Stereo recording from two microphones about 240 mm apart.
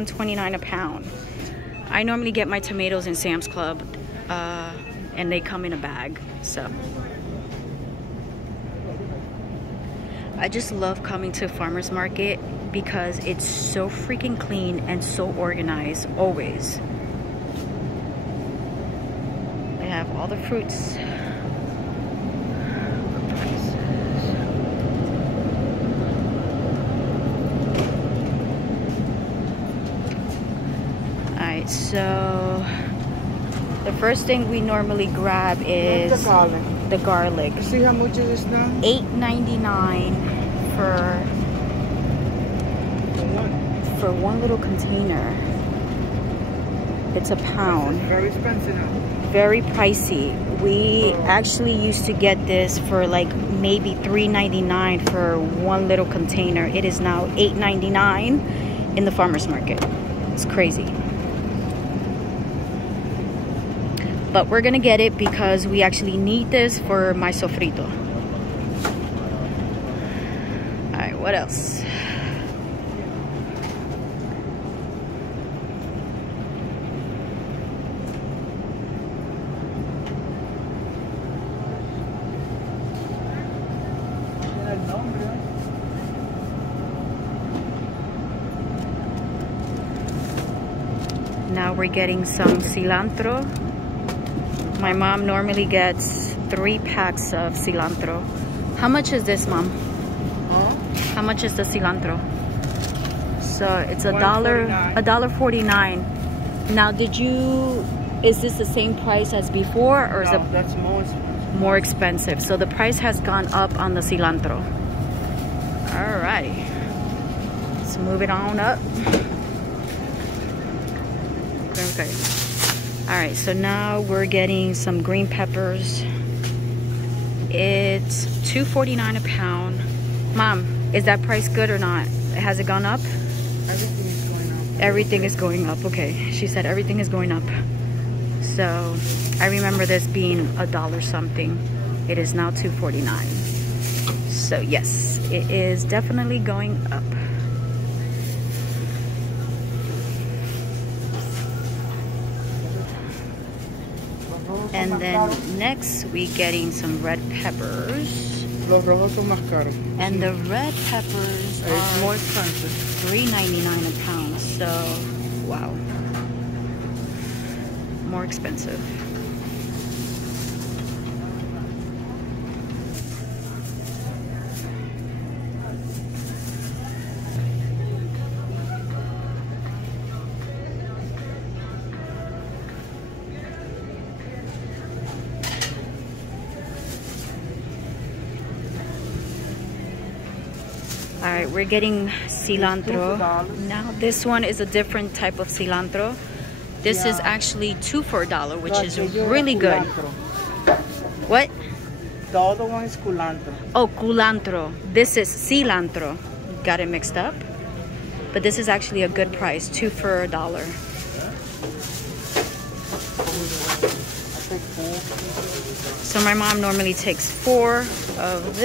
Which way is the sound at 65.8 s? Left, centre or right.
Centre.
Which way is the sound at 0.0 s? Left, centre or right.
Centre.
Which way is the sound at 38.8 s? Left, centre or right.
Centre.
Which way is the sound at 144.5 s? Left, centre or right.
Centre.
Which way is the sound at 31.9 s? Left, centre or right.
Centre.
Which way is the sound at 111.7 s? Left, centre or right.
Centre.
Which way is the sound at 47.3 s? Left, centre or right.
Centre.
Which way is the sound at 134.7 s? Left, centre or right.
Centre.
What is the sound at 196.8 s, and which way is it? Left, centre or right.
Speech, centre.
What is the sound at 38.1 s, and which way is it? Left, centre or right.
Speech, right.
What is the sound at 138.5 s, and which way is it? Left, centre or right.
Speech, centre.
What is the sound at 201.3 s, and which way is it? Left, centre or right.
Speech, centre.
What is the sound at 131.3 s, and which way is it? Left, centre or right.
Speech, centre.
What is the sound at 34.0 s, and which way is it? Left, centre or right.
Speech, centre.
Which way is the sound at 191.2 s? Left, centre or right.
Centre.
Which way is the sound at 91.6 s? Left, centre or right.
Centre.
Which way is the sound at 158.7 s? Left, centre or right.
Right.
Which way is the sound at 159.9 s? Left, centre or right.
Centre.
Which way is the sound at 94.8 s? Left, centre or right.
Centre.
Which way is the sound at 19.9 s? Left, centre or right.
Centre.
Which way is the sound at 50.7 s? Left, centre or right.
Right.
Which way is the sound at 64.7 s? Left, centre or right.
Centre.